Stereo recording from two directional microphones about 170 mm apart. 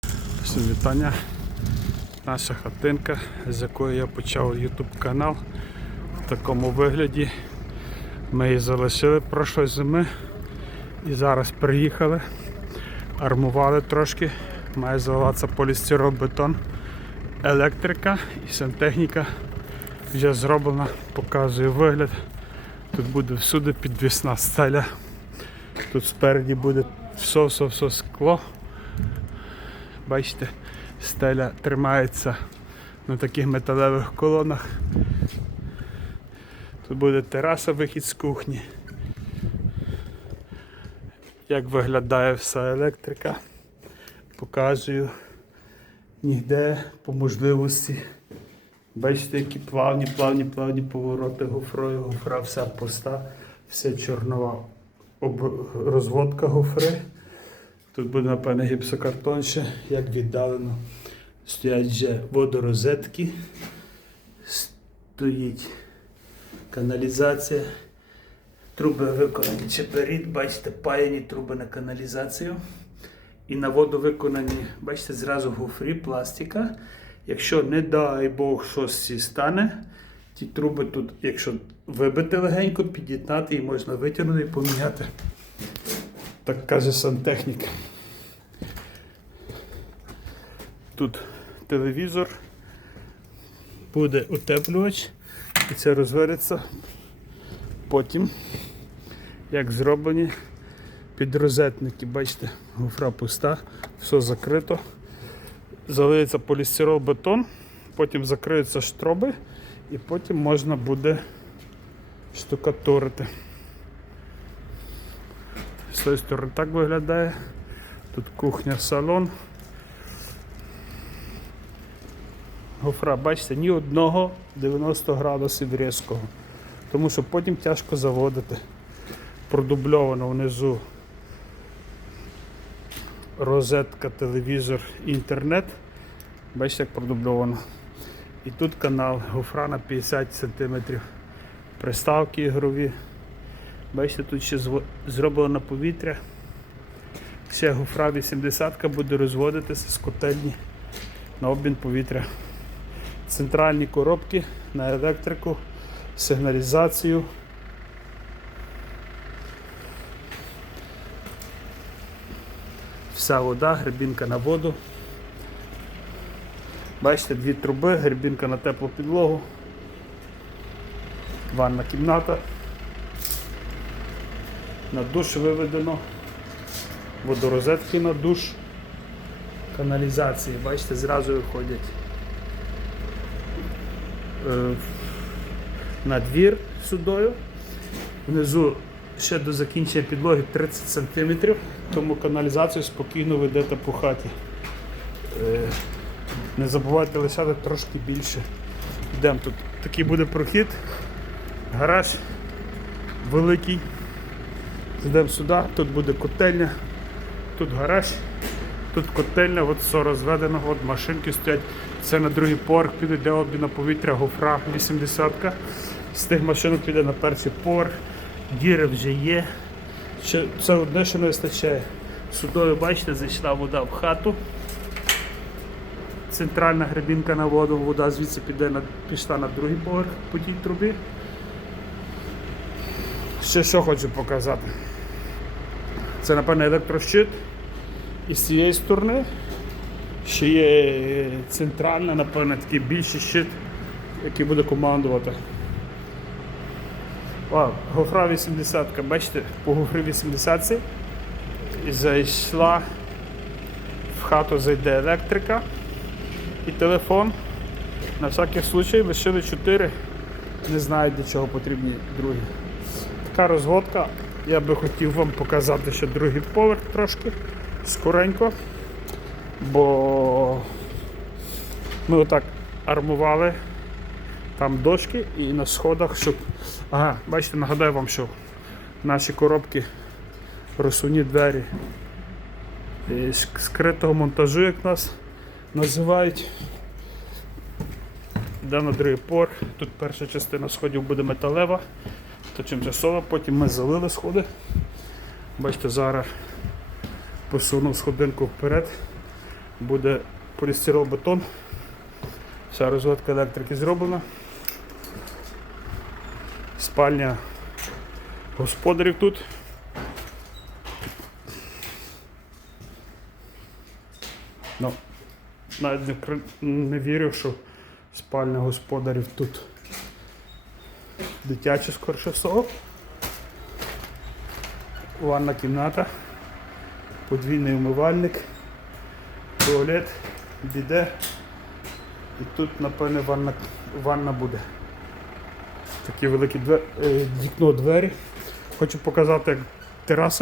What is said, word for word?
Всім вітання. Наша хатинка, з якої я почав YouTube канал, в такому вигляді. Ми її залишили прошлої зими і зараз приїхали, армували трошки, має заливатися полістирол-бетон, електрика і сантехніка вже зроблена, показую вигляд. Тут буде всюди підвісна стеля, тут спереді буде все-все-все скло. Бачите, стеля тримається на таких металевих колонах. Тут буде тераса, вихід з кухні. Як виглядає вся електрика, показую. Нігде по можливості. Бачите, які плавні, плавні, плавні повороти гофрою. Гофра вся пуста, вся чорнова розводка гофри. Тут буде, напевне, гіпсокартон ще, як віддалено. Стоять вже водорозетки, стоїть каналізація, труби виконані чеперід, бачите, паяні труби на каналізацію. І на воду виконані, бачите, зразу в гофрі пластика. Якщо, не дай Бог, щось стане, ті труби тут, якщо вибити легенько, під'єднати і можна витягнути і поміняти. Так каже сантехнік. Тут телевізор, буде утеплювач і це розвернеться потім, як зроблені підрозетники. Бачите, гофра пуста, все закрито. Залиється полістирол-бетон, потім закриються штроби і потім можна буде штукатурити. З цієї сторони так виглядає. Тут кухня, салон. Гофра, бачите, ні одного дев'яносто градусів різкого. Тому що потім тяжко заводити. Продубльовано внизу розетка, телевізор, інтернет. Бачите, як продубльовано. І тут канал, гофра на п'ятдесят сантиметрів. Приставки ігрові. Бачите, тут ще зроблено повітря. Ще гофра вісімдесятка буде розводитися з котельні на обмін повітря. Центральні коробки на електрику, сигналізацію. Вся вода, гребінка на воду. Бачите, дві труби, гребінка на теплу підлогу. Ванна кімната. На душ виведено. Водорозетки на душ. Каналізації, бачите, зразу виходять е, на двір сюдою. Внизу ще до закінчення підлоги тридцять сантиметрів, тому каналізацію спокійно ведете по хаті. Е, не забувайте лишати трошки більше. Йдемо тут. Такий буде прохід. Гараж великий. Йдемо сюди, тут буде котельня, тут гараж. Тут котельня, от все розведено, от машинки стоять. Це на другий поверх піде для обміну повітря гофра вісімдесятка. З тих машинок піде на перший поверх. Діри вже є. Це одне, що не вистачає. Сюди, бачите, зайшла вода в хату. Центральна гребінка на воду, вода звідси піде на, пішла на другий поверх по тій трубі. Ще що хочу показати. Це, напевно, електрощит. І з цієї сторони ще є центральна, напевно, такий більший щит, який буде командувати. О, гофра вісімдесятка, бачите, по гофрі вісімдесятці зайшла, в хату зайде електрика і телефон. На всякий случай лишили чотири, не знаю, для чого потрібні другі. Така розводка, я би хотів вам показати ще другий поверх трошки. Скоренько, бо ми отак армували там дошки і на сходах, щоб... Ага, бачите, нагадаю вам, що наші коробки, розсувні двері скритого монтажу, як нас називають. Йдемо на другий поверх, тут перша частина сходів буде металева, то тимчасова, потім ми залили сходи. Бачите, зараз посунув сходинку вперед, буде полістиролбетон, вся розводка електрики зроблена. Спальня господарів тут. Ну, навіть не, не вірю, що спальня господарів тут. Дитяче, скорше всього. Ванна кімната. Подвійний умивальник, туалет, біде, і тут, напевне, ванна, ванна буде. Такі великі двері, вікно двері. Хочу показати, як тераса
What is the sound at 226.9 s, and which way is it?
A man's voice, 15° left (ahead or behind).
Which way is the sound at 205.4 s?
25° left (ahead or behind).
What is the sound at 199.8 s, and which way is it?
Speech, 10° left (ahead or behind).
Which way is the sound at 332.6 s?
20° left (ahead or behind).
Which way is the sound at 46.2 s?
20° left (ahead or behind).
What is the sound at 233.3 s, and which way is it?
A man's voice, 25° left (ahead or behind).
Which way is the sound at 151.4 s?
10° left (ahead or behind).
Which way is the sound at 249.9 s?
15° left (ahead or behind).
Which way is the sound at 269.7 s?
20° left (ahead or behind).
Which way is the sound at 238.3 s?
30° left (ahead or behind).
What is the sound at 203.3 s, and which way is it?
Speech, 15° left (ahead or behind).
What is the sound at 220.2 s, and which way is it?
A man's voice, 30° left (ahead or behind).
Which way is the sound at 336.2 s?
15° left (ahead or behind).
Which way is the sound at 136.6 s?
20° left (ahead or behind).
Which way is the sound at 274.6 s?
15° left (ahead or behind).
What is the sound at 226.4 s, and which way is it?
A man's voice, 10° left (ahead or behind).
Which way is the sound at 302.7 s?
10° left (ahead or behind).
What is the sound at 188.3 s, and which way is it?
A man's voice, 20° left (ahead or behind).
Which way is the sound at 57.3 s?
15° left (ahead or behind).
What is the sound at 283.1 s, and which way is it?
Speech, 15° left (ahead or behind).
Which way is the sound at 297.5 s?
20° left (ahead or behind).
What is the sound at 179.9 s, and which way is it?
Speech, 30° left (ahead or behind).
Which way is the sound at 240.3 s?
45° left (ahead or behind).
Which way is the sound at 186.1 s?
15° left (ahead or behind).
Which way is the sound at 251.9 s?
10° left (ahead or behind).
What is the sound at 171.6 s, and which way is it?
A man's voice, 15° left (ahead or behind).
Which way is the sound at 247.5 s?
15° left (ahead or behind).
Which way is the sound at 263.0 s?
30° left (ahead or behind).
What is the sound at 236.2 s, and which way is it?
A man's voice, 20° left (ahead or behind).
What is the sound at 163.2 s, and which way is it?
Speech, 20° left (ahead or behind).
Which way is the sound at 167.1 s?
15° left (ahead or behind).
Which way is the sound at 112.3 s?
25° left (ahead or behind).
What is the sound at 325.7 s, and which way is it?
Speech, 10° left (ahead or behind).